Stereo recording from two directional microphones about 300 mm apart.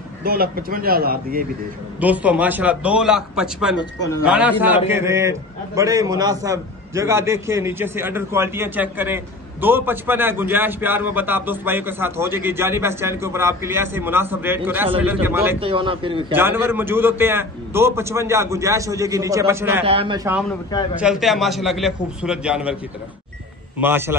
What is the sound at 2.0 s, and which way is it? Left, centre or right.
A man's voice, centre.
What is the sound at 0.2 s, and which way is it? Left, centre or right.
Speech, right.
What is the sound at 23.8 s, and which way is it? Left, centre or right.
A man's voice, centre.